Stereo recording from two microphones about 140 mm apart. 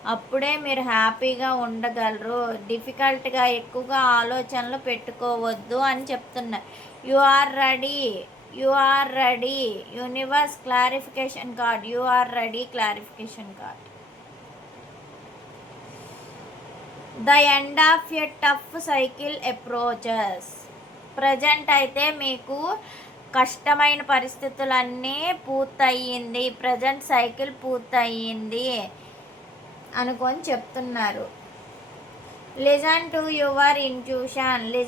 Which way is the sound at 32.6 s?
15° left (ahead or behind).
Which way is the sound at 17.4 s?
10° left (ahead or behind).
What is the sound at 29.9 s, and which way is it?
A woman's voice, 20° left (ahead or behind).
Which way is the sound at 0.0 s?
5° left (ahead or behind).